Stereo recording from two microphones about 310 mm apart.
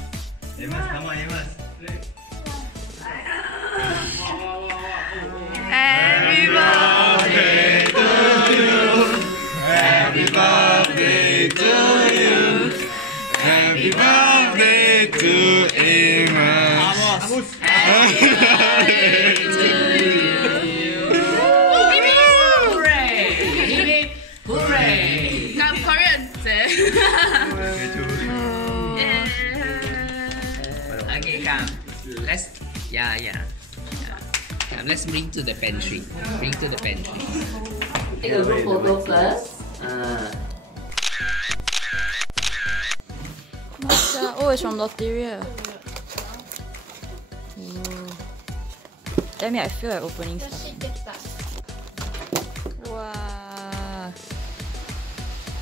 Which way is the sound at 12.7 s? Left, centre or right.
Centre.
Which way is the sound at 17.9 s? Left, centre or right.
Right.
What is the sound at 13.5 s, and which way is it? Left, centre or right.
Male singing, right.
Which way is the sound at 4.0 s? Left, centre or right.
Centre.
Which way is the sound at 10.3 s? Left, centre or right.
Right.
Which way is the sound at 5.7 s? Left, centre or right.
Centre.